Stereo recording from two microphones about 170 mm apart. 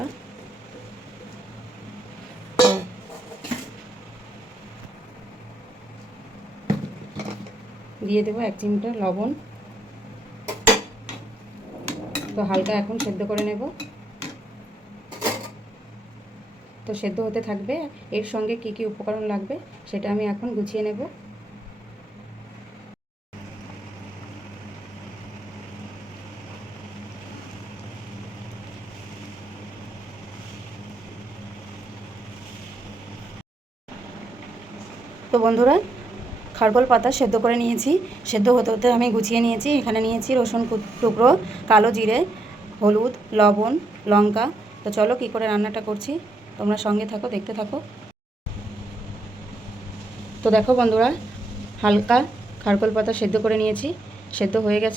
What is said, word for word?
দিয়ে দেবো এক চিমটা লবণ। তো হালকা এখন সেদ্ধ করে নেব। তো সেদ্ধ হতে থাকবে, এর সঙ্গে কি কি উপকরণ লাগবে সেটা আমি এখন গুছিয়ে নেব। তো বন্ধুরা, খারকোল পাতা সেদ্ধ করে নিয়েছি, সেদ্ধ হতে হতে আমি গুছিয়ে নিয়েছি। এখানে নিয়েছি রসুন টুকরো, কালো জিরে, হলুদ, লবণ, লঙ্কা। তো চলো কি করে রান্নাটা করছি, তোমরা সঙ্গে থাকো, দেখতে থাকো। তো দেখো বন্ধুরা, হালকা খারকোল পাতা সেদ্ধ করে নিয়েছি, সেদ্ধ হয়ে গেছে।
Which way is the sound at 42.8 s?
20° right (ahead or behind).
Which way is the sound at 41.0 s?
20° right (ahead or behind).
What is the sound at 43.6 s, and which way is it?
A woman's voice, 5° right (ahead or behind).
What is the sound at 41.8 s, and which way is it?
A woman's voice, 5° right (ahead or behind).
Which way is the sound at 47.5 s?
25° right (ahead or behind).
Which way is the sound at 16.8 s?
10° right (ahead or behind).